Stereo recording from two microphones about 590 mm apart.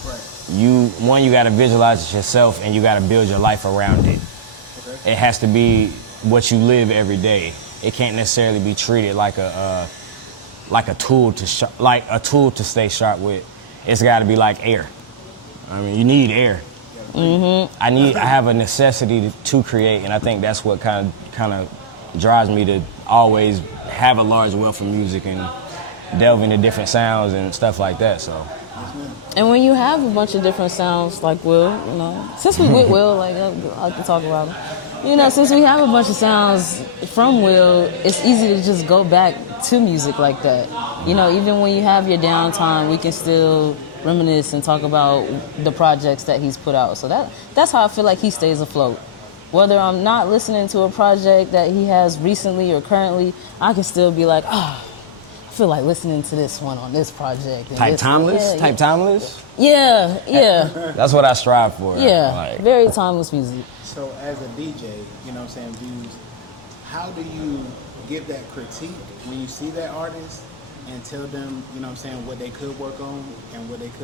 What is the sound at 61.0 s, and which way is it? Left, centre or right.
A man's voice, right.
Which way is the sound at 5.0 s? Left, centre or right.
Right.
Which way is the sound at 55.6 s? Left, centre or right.
Left.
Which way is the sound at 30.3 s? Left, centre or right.
Left.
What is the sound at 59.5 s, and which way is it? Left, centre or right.
Speech, left.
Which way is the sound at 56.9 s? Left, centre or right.
Left.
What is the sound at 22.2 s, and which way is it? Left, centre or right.
Speech, right.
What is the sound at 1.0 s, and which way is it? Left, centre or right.
Speech, right.